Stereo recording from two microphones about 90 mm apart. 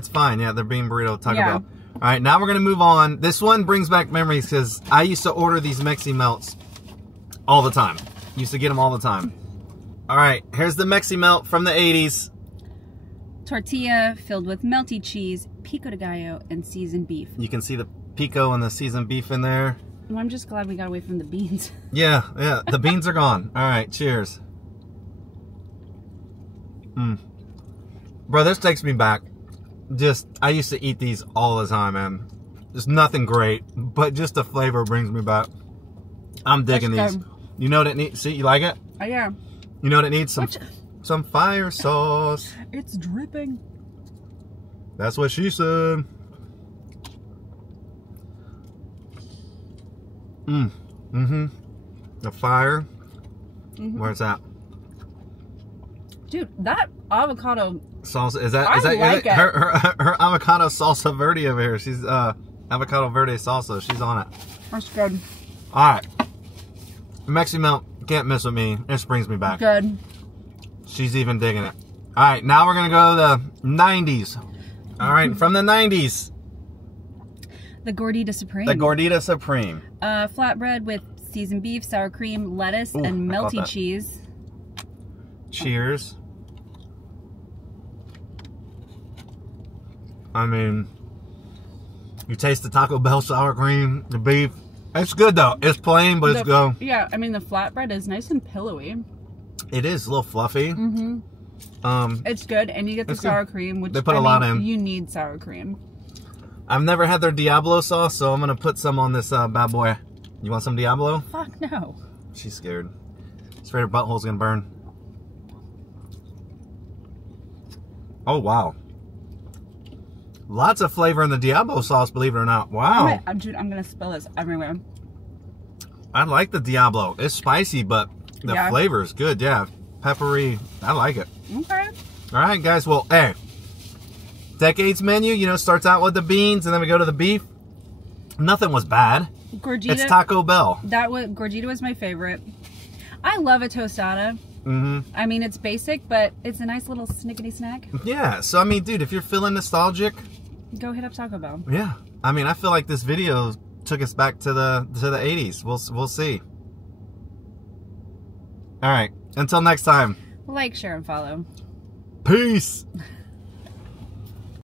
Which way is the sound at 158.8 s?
5° left (ahead or behind).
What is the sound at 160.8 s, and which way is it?
A woman's voice, 10° right (ahead or behind).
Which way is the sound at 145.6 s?
10° right (ahead or behind).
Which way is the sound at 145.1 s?
Centre (ahead or behind).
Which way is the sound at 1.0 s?
5° left (ahead or behind).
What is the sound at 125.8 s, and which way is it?
Speech, 5° left (ahead or behind).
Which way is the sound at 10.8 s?
15° left (ahead or behind).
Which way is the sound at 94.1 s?
5° left (ahead or behind).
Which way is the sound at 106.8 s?
15° left (ahead or behind).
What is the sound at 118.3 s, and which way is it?
Speech, 10° left (ahead or behind).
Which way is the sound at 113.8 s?
5° left (ahead or behind).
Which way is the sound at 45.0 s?
5° left (ahead or behind).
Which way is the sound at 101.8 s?
10° left (ahead or behind).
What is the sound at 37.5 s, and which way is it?
Speech, 5° left (ahead or behind).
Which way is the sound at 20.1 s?
5° right (ahead or behind).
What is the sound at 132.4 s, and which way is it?
Speech, 5° left (ahead or behind).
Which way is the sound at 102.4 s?
Centre (ahead or behind).